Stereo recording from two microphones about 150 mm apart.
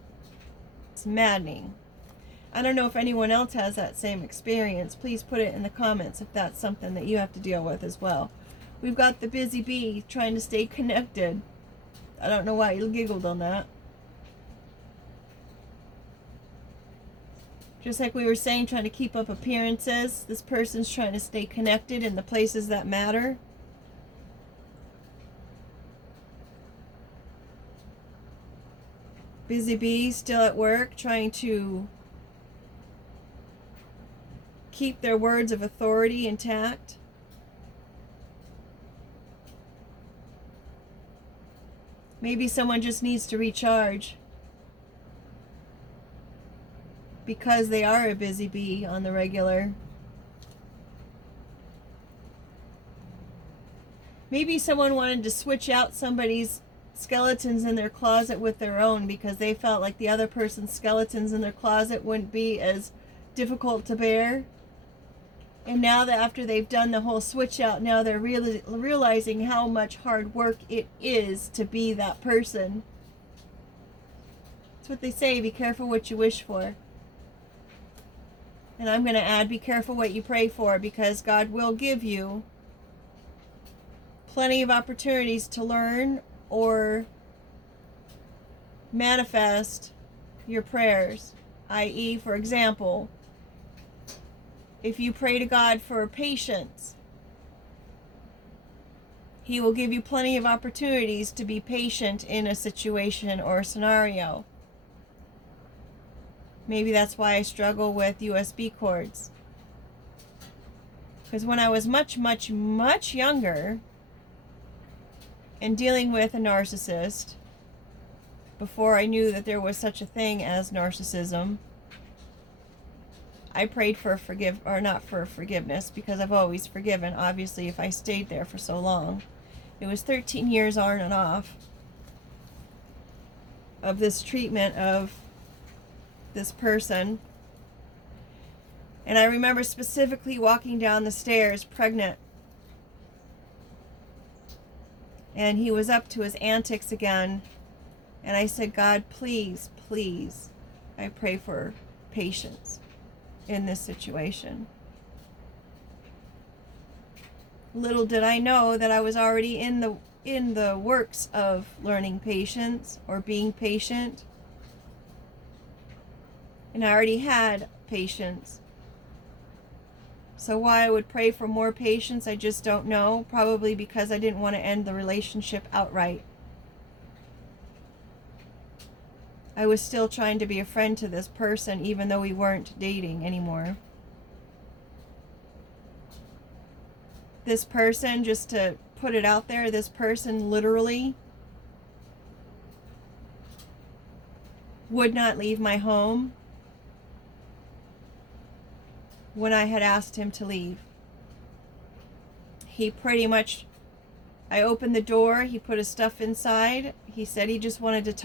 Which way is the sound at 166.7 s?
55° left (ahead or behind).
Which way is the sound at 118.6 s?
55° left (ahead or behind).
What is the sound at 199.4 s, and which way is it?
A woman's voice, 55° left (ahead or behind).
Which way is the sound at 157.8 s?
55° left (ahead or behind).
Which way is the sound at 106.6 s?
55° left (ahead or behind).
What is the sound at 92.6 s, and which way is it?
Speech, 55° left (ahead or behind).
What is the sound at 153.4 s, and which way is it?
Speech, 55° left (ahead or behind).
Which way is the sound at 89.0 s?
50° left (ahead or behind).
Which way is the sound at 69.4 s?
50° left (ahead or behind).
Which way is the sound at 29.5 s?
50° left (ahead or behind).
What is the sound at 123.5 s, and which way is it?
Speech, 55° left (ahead or behind).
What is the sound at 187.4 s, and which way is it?
Speech, 55° left (ahead or behind).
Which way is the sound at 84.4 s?
50° left (ahead or behind).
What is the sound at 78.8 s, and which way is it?
Speech, 50° left (ahead or behind).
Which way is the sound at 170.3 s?
55° left (ahead or behind).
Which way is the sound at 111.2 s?
55° left (ahead or behind).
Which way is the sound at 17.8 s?
50° left (ahead or behind).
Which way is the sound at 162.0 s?
55° left (ahead or behind).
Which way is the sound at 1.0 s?
55° left (ahead or behind).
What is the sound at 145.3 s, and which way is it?
A woman's voice, 55° left (ahead or behind).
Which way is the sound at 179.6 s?
55° left (ahead or behind).